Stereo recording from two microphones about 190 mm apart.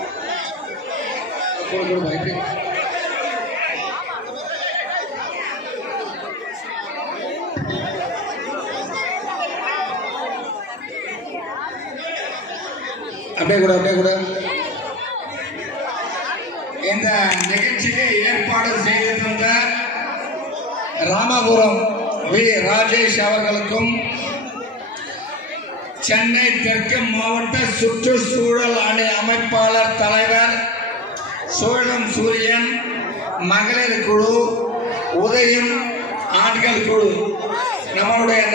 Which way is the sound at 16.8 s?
40° left (ahead or behind).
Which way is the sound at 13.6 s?
40° left (ahead or behind).